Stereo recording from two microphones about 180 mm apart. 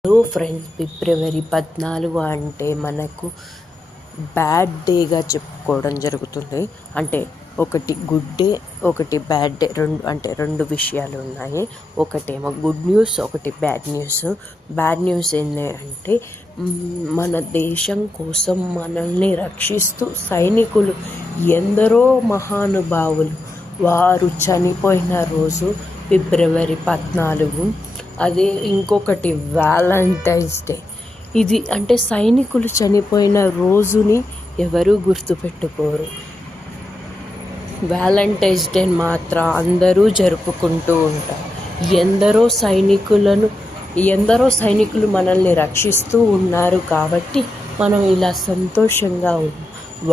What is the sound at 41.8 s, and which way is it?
Speech, centre (ahead or behind).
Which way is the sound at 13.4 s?
10° left (ahead or behind).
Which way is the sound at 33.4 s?
15° left (ahead or behind).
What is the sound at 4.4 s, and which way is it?
Speech, 15° left (ahead or behind).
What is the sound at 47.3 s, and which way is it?
Speech, centre (ahead or behind).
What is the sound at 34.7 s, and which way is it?
Speech, centre (ahead or behind).